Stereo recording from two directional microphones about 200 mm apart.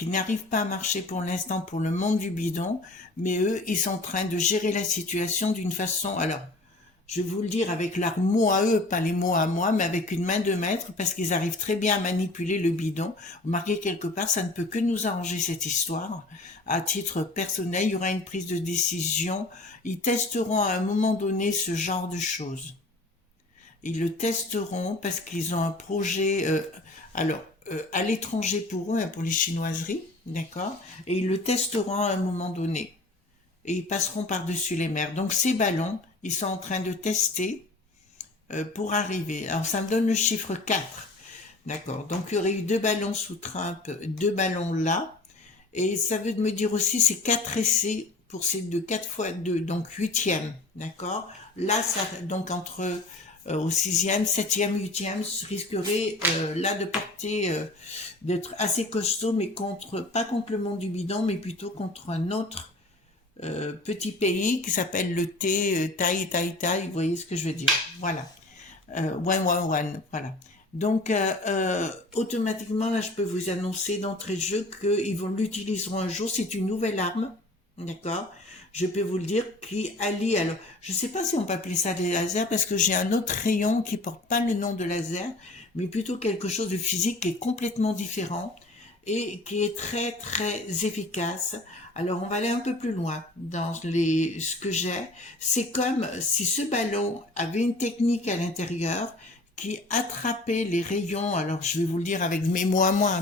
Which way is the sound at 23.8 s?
40° left (ahead or behind).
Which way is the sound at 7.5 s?
35° left (ahead or behind).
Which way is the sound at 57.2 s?
35° left (ahead or behind).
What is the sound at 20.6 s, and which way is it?
Speech, 35° left (ahead or behind).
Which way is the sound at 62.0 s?
30° left (ahead or behind).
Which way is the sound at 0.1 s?
40° left (ahead or behind).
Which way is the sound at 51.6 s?
35° left (ahead or behind).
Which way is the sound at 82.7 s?
40° left (ahead or behind).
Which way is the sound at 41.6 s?
35° left (ahead or behind).